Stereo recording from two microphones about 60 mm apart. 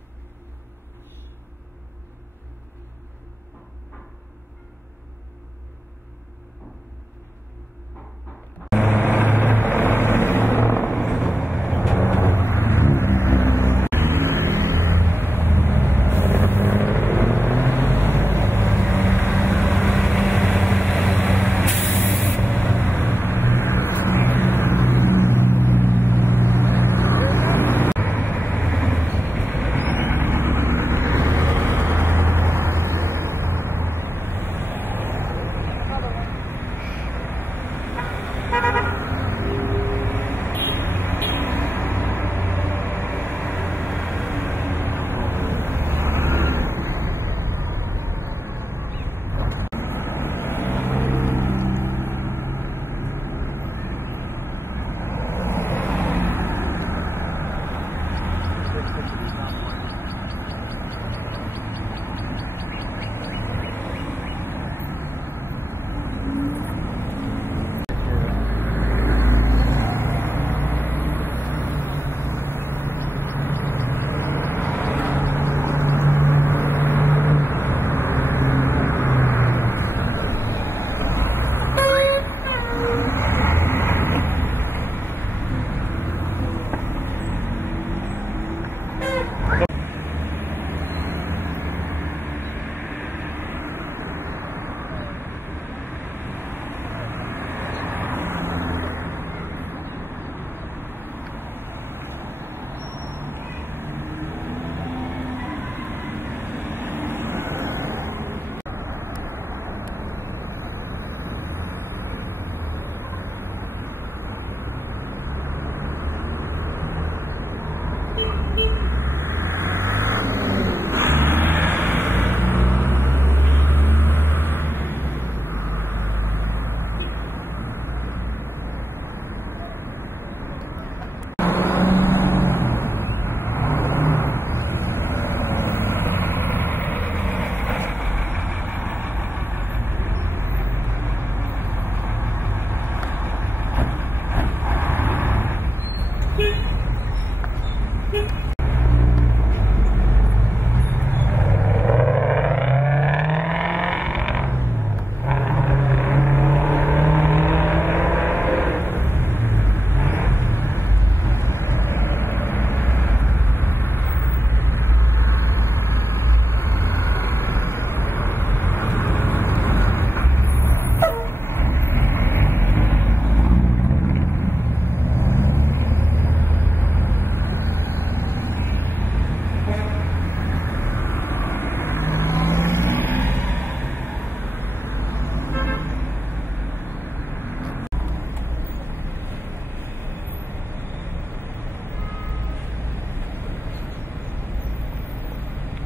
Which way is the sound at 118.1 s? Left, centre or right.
Right.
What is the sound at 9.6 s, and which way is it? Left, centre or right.
Vehicle, left.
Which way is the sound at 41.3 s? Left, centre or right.
Right.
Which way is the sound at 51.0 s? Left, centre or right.
Right.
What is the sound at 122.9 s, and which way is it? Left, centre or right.
Vehicle, left.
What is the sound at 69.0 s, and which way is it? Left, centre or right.
Vehicle, left.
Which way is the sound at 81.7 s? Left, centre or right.
Left.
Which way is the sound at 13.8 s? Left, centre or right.
Right.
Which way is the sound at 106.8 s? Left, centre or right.
Right.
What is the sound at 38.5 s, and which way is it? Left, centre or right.
Vehicle, left.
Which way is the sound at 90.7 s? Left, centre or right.
Right.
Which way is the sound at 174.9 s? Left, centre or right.
Left.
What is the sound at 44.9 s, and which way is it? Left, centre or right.
Vehicle, right.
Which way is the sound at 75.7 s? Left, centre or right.
Left.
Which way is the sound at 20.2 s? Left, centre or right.
Left.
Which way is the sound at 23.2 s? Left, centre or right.
Left.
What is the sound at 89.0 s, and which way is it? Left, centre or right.
Vehicle, left.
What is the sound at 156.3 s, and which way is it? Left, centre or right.
Vehicle, right.